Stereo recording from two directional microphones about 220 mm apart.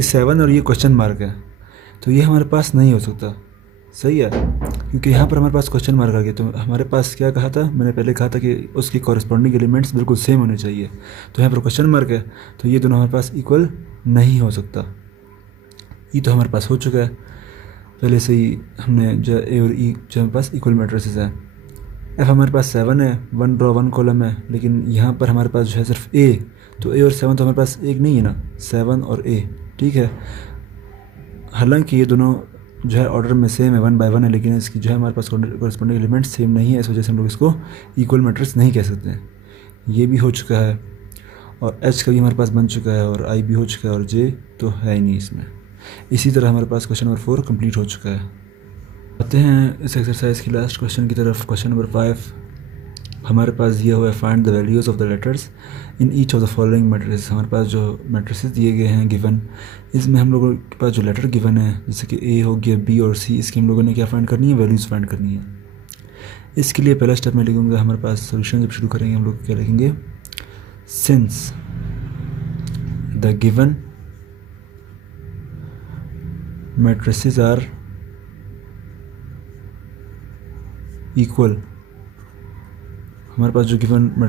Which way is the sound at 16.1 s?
45° right (ahead or behind).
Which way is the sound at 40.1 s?
45° right (ahead or behind).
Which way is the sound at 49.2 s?
40° right (ahead or behind).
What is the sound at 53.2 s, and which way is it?
Speech, 45° right (ahead or behind).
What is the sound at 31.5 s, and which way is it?
Speech, 45° right (ahead or behind).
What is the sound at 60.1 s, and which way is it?
Speech, 45° right (ahead or behind).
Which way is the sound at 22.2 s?
40° right (ahead or behind).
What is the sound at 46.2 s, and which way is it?
Speech, 45° right (ahead or behind).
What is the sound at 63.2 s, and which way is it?
Speech, 45° right (ahead or behind).